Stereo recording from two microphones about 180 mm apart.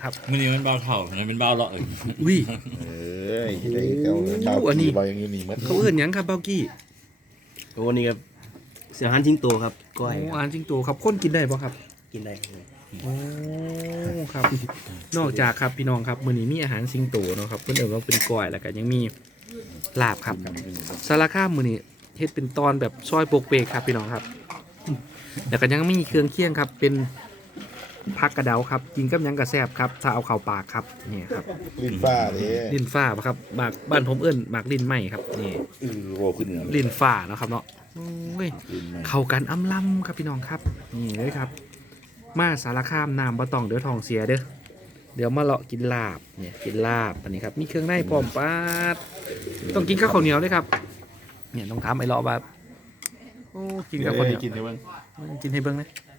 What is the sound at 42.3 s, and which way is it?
Speech, 15° left (ahead or behind).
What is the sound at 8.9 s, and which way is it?
Speech, 45° left (ahead or behind).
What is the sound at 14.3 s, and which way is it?
Speech, 15° left (ahead or behind).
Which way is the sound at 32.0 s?
40° left (ahead or behind).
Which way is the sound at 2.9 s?
20° left (ahead or behind).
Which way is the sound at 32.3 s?
20° left (ahead or behind).